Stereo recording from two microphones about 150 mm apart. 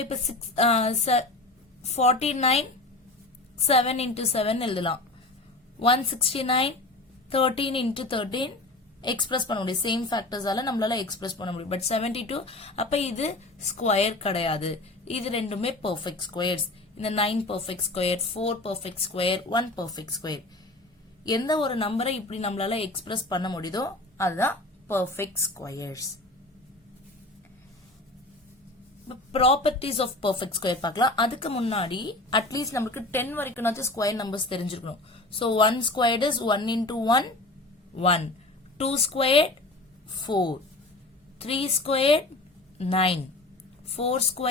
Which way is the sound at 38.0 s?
40° left (ahead or behind).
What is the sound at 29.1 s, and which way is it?
Speech, 40° left (ahead or behind).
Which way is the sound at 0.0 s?
45° left (ahead or behind).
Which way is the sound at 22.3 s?
45° left (ahead or behind).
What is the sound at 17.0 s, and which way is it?
A woman's voice, 40° left (ahead or behind).